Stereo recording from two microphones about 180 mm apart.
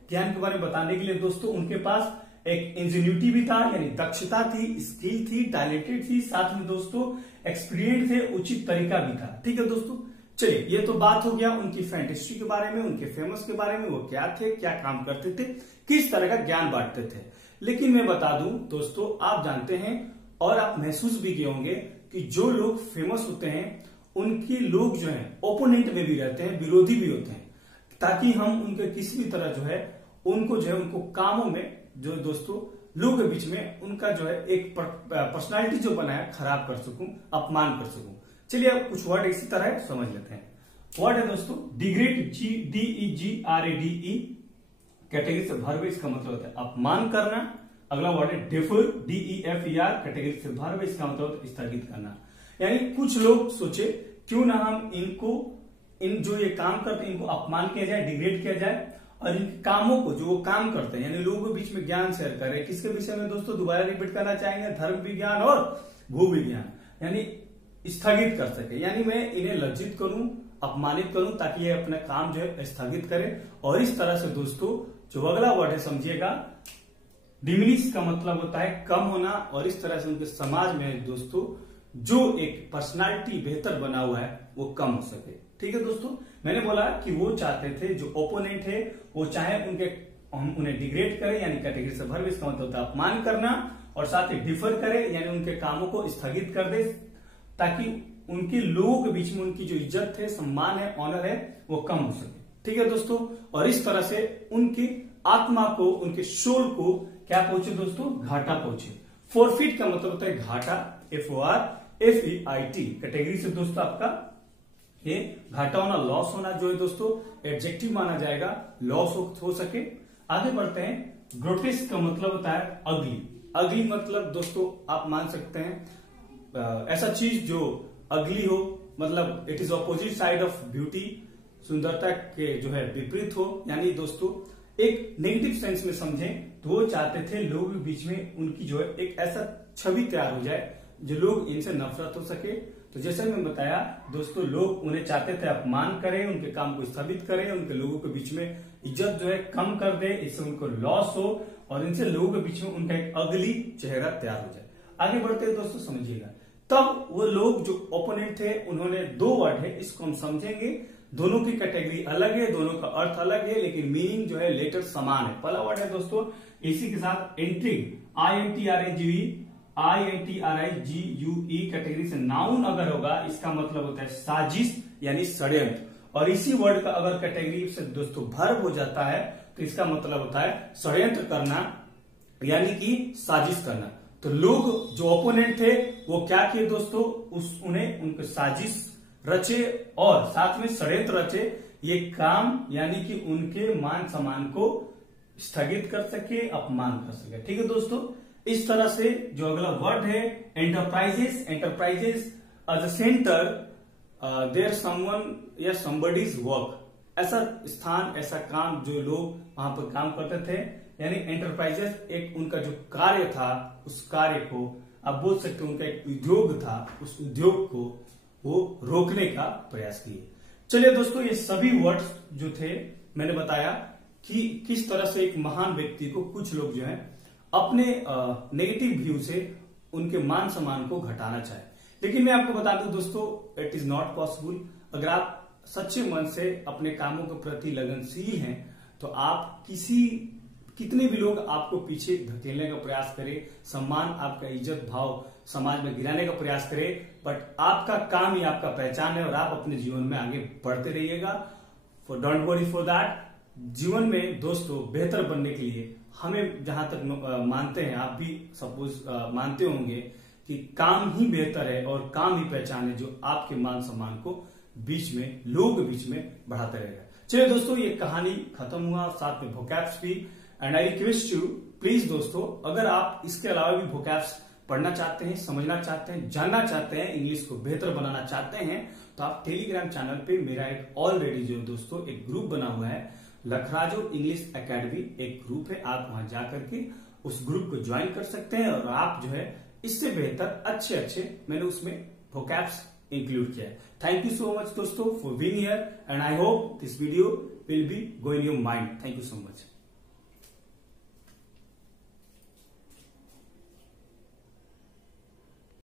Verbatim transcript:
ध्यान के बारे में बताने के लिए दोस्तों उनके पास एक इंजेन्यूटी भी था, यानी दक्षता थी, स्किल थी, टैलेंटेड थी, साथ में दोस्तों एक्सपीरियंस थे, उचित तरीका भी था। ठीक है दोस्तों, चलिए ये तो बात हो गया उनकी फैंटेस्टी के बारे में, उनके फेमस के बारे में, वो क्या थे, क्या काम करते थे, किस तरह का ज्ञान बांटते थे। लेकिन मैं बता दूं दोस्तों, आप जानते हैं और आप महसूस भी किए होंगे कि जो लोग फेमस होते हैं उनके लोग जो है ओपोनेंट में भी रहते हैं, विरोधी भी होते हैं, ताकि हम उनके किसी भी तरह जो है उनको जो है उनको कामों में जो दोस्तों लोगों के बीच में उनका जो है एक पर्सनालिटी जो बना है खराब कर सकूं, अपमान कर सकूं। चलिए अब कुछ वर्ड इसी तरह समझ लेते हैं। वर्ड है दोस्तों degrade, G D E ji R A D E, category से वर्ब, इसका मतलब होता है अपमान करना। अगला वर्ड है differ, D E F E R, category से वर्ब, इसका मतलब होता है स्थगित करना। यानी कुछ लोग सोचे क्यों ना हम इनको, इन जो ये काम करते हैं इनको अपमान किया जाए, डिग्रेड किया जाए, और इन कामों को जो वो काम करते हैं यानी लोगों के बीच में ज्ञान शेयर कर रहे हैं। किसके विषय में दोस्तों दोबारा रिपीट करना चाहेंगे, धर्म विज्ञान और भू विज्ञान, यानी स्थगित कर सके, यानी मैं इन्हें लज्जित करूं, अपमानित करूं, ताकि ये अपना काम जो है स्थगित करें। और इस तरह से दोस्तों जो अगला वर्ड है समझिएगा डिमिनिश, का मतलब होता है कम होना, और इस तरह से उनके समाज में दोस्तों जो एक पर्सनालिटी बेहतर बना हुआ है वो कम हो सके। ठीक है दोस्तों, मैंने बोला कि वो चाहते थे जो ओपोनेंट है वो चाहे उनके हम उन्हें डिग्रेड करें, यानी कैटेगरी से वर्ब, इसका मतलब होता है अपमान करना, और साथ ही डिफर करे यानी उनके कामों को स्थगित कर दे, ताकि उनके लोगों के बीच में उनकी जो इज्जत है, सम्मान है, ऑनर है वो कम हो सके। ठीक है दोस्तों, और इस तरह से उनकी आत्मा को, उनके सोल को क्या पहुंचे दोस्तों, घाटा पहुंचे। फोरफिट का मतलब होता है घाटा, F O R F E I T, category से दोस्तों आपका ये घाटा होना, लॉस होना जो है दोस्तों एडजेक्टिव माना जाएगा, लॉस हो, हो सके। आगे बढ़ते हैं। ग्रोटेस्क का मतलब होता है अगली। अगली मतलब दोस्तों आप मान सकते हैं आ, ऐसा चीज जो अगली हो, मतलब it is opposite side of beauty, सुंदरता के जो है विपरीत हो, यानी दोस्तों एक नेगेटिव सेंस में समझें तो वो चाहते थे लोगों के बीच में उनकी जो है एक ऐसा छवि तैयार हो जाए जो लोग इनसे नफरत हो सके। तो जैसे मैं बताया दोस्तों, लोग उन्हें चाहते थे अपमान करें, उनके काम को स्थगित करें, उनके लोगों के बीच में इज्जत जो है कम कर दे, इससे उनको लॉस हो और इनसे लोगों के बीच में उनका एक अगली चेहरा तैयार हो जाए। आगे बढ़ते हैं दोस्तों, समझिएगा। तब वो लोग जो ओपोनेंट थे उन्होंने दो वर्ड है, इसको हम समझेंगे। दोनों की कैटेगरी अलग है, दोनों का अर्थ अलग है, लेकिन मीनिंग जो है लेटर समान है। पहला वर्ड है दोस्तों इसी के साथ intrigue, I N T R I ji I N T R I ji you E category से नाउन अगर होगा, इसका मतलब होता है साजिश यानी षड्यंत्र। और इसी वर्ड का अगर कैटेगरी से दोस्तों वर्ब हो जाता है तो इसका मतलब होता है षड्यंत्र करना यानी कि साजिश करना। तो लोग जो ओपोनेंट थे वो क्या किए दोस्तों, उस उन्हें उनके साजिश रचे और साथ में षड्यंत्र रचे, ये काम यानी कि उनके मान सम्मान को स्थगित कर सके, अपमान कर सके। ठीक है दोस्तों, इस तरह से जो अगला वर्ड है enterprises, enterprises as a centre there someone या समबडीज वर्क, ऐसा स्थान ऐसा काम जो लोग वहां पर काम करते थे, यानी एंटरप्राइजेस एक उनका जो कार्य था उस कार्य को आप बोल सकते हो उनका एक उद्योग था, उस उद्योग को वो रोकने का प्रयास किए। चलिए दोस्तों, ये सभी वर्ड्स जो थे मैंने बताया कि किस तरह से एक महान व्यक्ति को कुछ लोग जो है अपने नेगेटिव व्यू से उनके मान सम्मान को घटाना चाहे। लेकिन मैं आपको बता दूं दोस्तों, इट इज नॉट पॉसिबल। अगर आप सच्चे मन से अपने कामों के प्रति लगनशील हैं तो आप किसी कितने भी लोग आपको पीछे धकेलने का प्रयास करें, सम्मान आपका इज्जत भाव समाज में गिराने का प्रयास करें, बट आपका काम ही आपका पहचान है और आप अपने जीवन में आगे बढ़ते रहिएगा। For don't worry for that. जीवन में दोस्तों बेहतर बनने के लिए हमें जहां तक मानते हैं, आप भी सपोज मानते होंगे कि काम ही बेहतर है और काम ही पहचान है जो आपके मान सम्मान को बीच में लोगों के बीच में बढ़ाता रहेगा। चलिए दोस्तों, ये कहानी खत्म हुआ, साथ में वोकैब्स भी। And I request you please दोस्तों, अगर आप इसके अलावा भी वोकैब्स पढ़ना चाहते हैं, समझना चाहते हैं, जानना चाहते हैं, इंग्लिश को बेहतर बनाना चाहते हैं, तो आप टेलीग्राम चैनल पे मेरा एक ऑलरेडी जो दोस्तों एक ग्रुप बना हुआ है, लखराजो इंग्लिश एकेडमी एक ग्रुप है, आप वहां जाकर के उस ग्रुप को ज्वाइन कर सकते हैं और आप जो है इससे बेहतर अच्छे अच्छे मैंने उसमें वोकैब्स इंक्लूड किया है। थैंक यू सो मच दोस्तों for being here and I hope this video will be go in your mind. Thank you so much.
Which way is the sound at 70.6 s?
20° right (ahead or behind).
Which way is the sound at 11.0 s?
25° right (ahead or behind).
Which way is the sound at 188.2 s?
10° right (ahead or behind).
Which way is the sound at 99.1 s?
20° right (ahead or behind).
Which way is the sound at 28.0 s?
20° right (ahead or behind).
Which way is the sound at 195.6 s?
10° right (ahead or behind).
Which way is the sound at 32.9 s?
20° right (ahead or behind).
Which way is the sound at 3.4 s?
15° right (ahead or behind).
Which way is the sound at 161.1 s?
20° right (ahead or behind).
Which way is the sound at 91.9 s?
15° right (ahead or behind).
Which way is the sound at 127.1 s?
20° right (ahead or behind).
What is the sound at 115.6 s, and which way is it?
Speech, 5° right (ahead or behind).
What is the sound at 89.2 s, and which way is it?
A man's voice, 10° right (ahead or behind).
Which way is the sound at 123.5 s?
20° right (ahead or behind).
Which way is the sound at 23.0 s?
20° right (ahead or behind).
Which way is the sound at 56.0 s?
15° right (ahead or behind).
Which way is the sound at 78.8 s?
20° right (ahead or behind).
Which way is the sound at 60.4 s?
15° right (ahead or behind).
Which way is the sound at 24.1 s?
20° right (ahead or behind).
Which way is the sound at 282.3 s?
20° right (ahead or behind).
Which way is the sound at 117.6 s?
20° right (ahead or behind).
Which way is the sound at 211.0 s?
15° right (ahead or behind).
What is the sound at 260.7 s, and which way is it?
Speech, 20° right (ahead or behind).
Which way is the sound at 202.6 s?
15° right (ahead or behind).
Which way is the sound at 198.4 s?
25° right (ahead or behind).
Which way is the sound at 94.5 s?
15° right (ahead or behind).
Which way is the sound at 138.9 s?
15° right (ahead or behind).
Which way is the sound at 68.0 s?
20° right (ahead or behind).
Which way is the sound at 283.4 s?
20° right (ahead or behind).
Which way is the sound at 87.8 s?
15° right (ahead or behind).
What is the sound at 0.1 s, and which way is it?
Speech, 15° right (ahead or behind).